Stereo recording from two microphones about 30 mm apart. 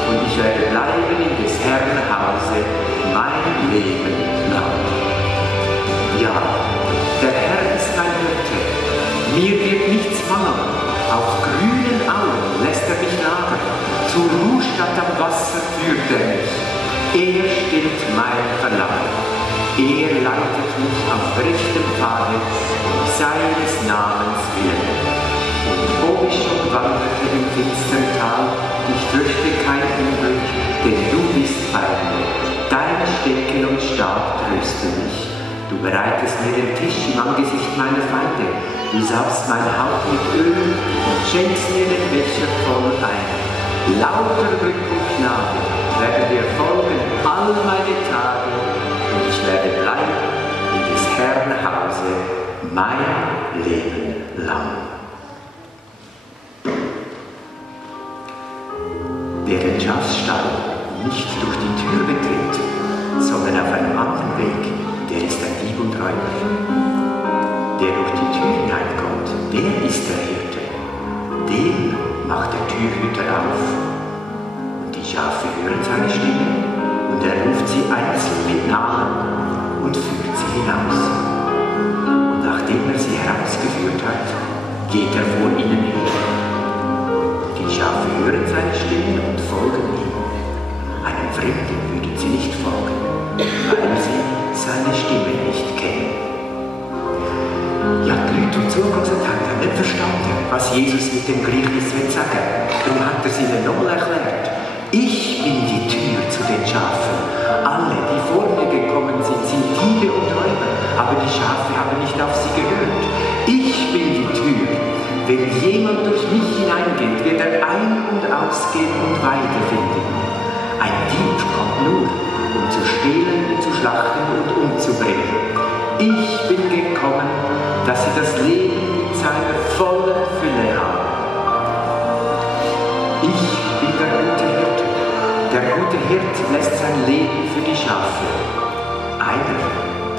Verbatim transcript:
und ich werde bleiben in des Herrn Hause mein Leben lang. Ja, der Herr ist mein Hirte, mir wird nichts mangeln, auf grünen Auen lässt er mich lagern, zur Ruhestadt am Wasser führt er mich, er stillt mein Verlangen, er leitet mich auf rechtem Pfade, um seines Namens willen. Und wo ich schon wanderte im finstern Tal, ich fürchte kein Unglück, denn du bist bei mir. Dein Stecken und Stab trösten mich. Du bereitest mir den Tisch im Angesicht meiner Feinde. Du salbst mein Haupt mit Öl und schenkst mir den Becher voll ein. Lauter Glück und Gnade werden dir folgen all meine Tage, und ich werde bleiben in des Herrn Hause mein Leben lang. Der den Schafstall nicht durch die Tür betritt, sondern auf einem anderen Weg, der ist ein Dieb und Räuber. Der durch die Tür hineinkommt, der ist der Hirte. Dem macht der Türhüter auf. Und die Schafe hören seine Stimme, und er ruft sie einzeln mit Namen und führt sie hinaus. Und nachdem er sie herausgeführt hat, geht er vor ihnen her. Die Schafe hören seine Stimme und folgen ihm. Einem Fremden würden sie nicht folgen, weil sie seine Stimme nicht kennen. Ja, die Leute und zugelassen haben, haben nicht verstanden, was Jesus mit dem Gleichnis will sagen. Darum hat er es ihnen nochmal erklärt. Ich bin die Tür zu den Schafen. Alle, die vor mir gekommen sind, sind Diebe und Räuber, aber die Schafe haben nicht auf sie gehört. Ich bin die Tür. Wenn jemand durch mich hineingeht, wird er ein- und ausgehen und Weide finden. Ein Dieb kommt nur, um zu stehlen, zu schlachten und umzubringen. Ich bin gekommen, dass sie das Leben in seiner vollen Fülle haben. Ich bin der gute Hirte. Der gute Hirte lässt sein Leben für die Schafe. Einer,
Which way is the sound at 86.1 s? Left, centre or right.
Centre.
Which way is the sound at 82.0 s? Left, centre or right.
Left.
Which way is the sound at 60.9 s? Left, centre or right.
Left.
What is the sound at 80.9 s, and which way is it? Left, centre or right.
Speech, left.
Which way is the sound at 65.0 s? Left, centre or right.
Left.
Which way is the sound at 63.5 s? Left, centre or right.
Left.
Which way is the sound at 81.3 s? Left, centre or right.
Centre.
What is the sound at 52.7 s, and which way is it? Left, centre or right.
A man's voice, left.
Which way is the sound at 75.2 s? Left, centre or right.
Centre.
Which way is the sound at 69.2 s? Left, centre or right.
Left.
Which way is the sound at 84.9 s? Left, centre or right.
Left.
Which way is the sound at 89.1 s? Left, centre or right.
Centre.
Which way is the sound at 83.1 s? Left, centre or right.
Centre.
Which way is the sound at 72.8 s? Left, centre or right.
Centre.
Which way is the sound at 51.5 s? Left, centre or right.
Left.